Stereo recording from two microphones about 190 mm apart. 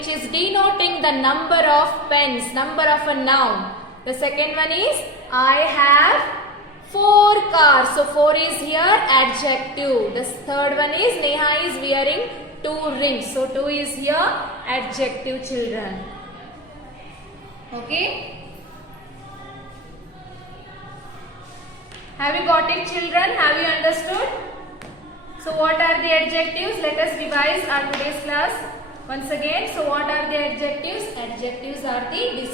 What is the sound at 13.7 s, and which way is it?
A woman's voice, 15° right (ahead or behind).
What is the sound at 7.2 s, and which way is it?
A woman's voice, 20° left (ahead or behind).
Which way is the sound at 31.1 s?
25° left (ahead or behind).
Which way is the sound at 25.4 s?
10° left (ahead or behind).